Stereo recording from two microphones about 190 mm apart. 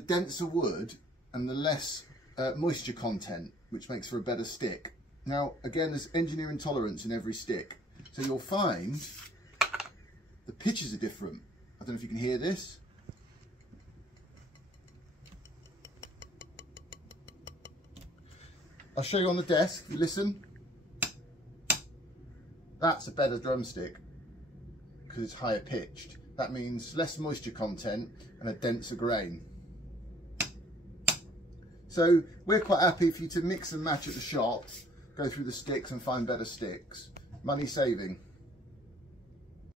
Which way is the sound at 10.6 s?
25° left (ahead or behind).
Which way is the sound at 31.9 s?
20° left (ahead or behind).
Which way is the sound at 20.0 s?
20° left (ahead or behind).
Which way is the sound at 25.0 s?
20° left (ahead or behind).